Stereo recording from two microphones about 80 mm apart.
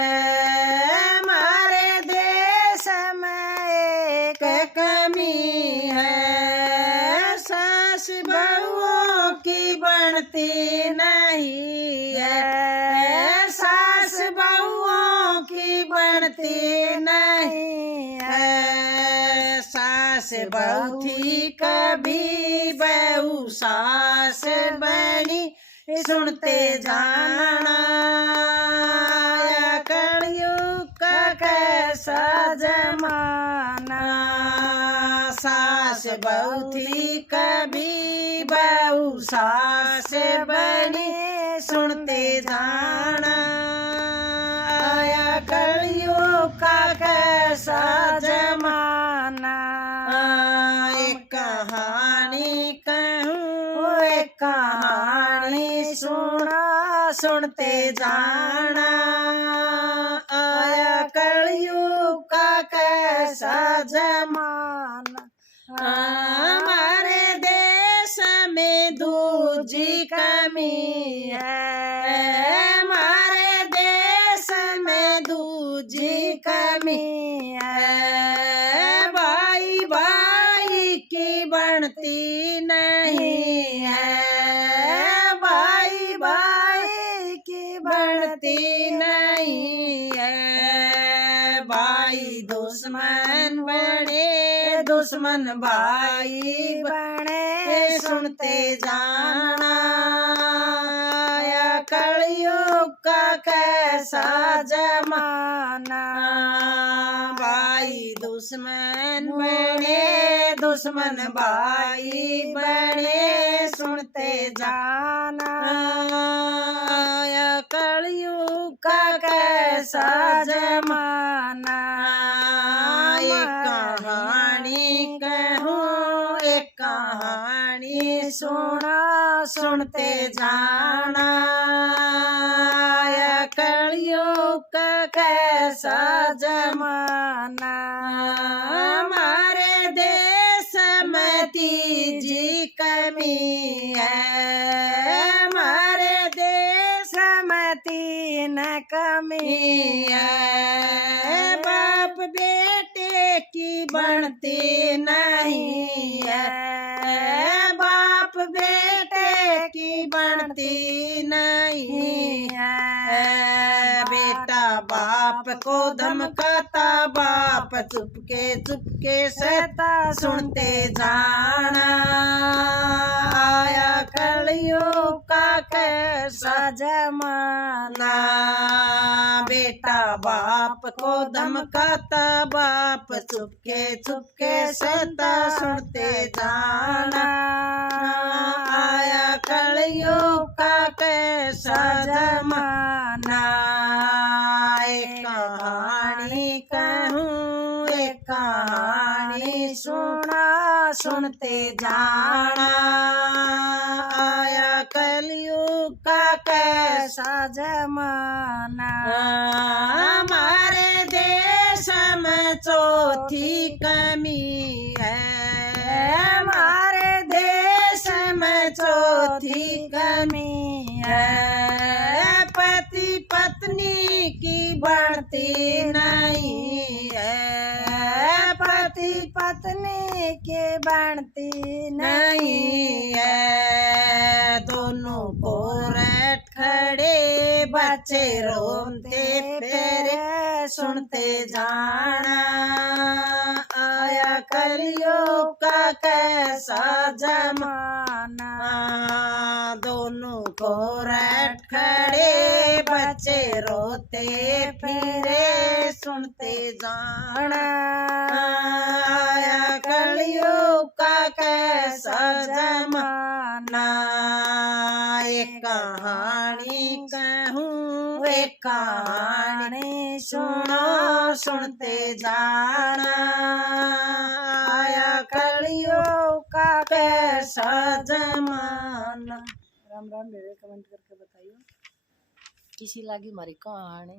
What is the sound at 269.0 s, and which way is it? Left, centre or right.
Mantra, left.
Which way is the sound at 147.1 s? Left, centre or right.
Right.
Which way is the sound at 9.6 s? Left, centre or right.
Left.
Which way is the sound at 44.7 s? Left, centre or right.
Left.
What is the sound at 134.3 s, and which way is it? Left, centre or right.
Female singing, left.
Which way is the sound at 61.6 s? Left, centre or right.
Left.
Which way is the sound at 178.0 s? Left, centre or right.
Left.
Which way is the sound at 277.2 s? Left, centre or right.
Left.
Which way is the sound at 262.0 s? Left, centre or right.
Left.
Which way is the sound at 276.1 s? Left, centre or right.
Right.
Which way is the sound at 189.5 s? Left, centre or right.
Left.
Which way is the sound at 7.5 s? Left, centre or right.
Left.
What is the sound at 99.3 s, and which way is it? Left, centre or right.
Mantra, left.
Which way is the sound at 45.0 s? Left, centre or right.
Left.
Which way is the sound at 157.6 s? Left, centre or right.
Left.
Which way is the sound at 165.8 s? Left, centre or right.
Left.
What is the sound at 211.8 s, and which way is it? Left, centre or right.
Music, left.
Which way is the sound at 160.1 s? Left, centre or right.
Left.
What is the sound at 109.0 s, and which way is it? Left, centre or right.
Mantra, left.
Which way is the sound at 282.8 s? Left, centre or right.
Right.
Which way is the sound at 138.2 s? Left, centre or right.
Left.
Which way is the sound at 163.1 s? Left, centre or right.
Left.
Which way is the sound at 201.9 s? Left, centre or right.
Left.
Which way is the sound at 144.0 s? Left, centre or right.
Left.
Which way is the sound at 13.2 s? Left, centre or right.
Left.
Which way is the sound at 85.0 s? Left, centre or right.
Left.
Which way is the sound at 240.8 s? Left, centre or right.
Left.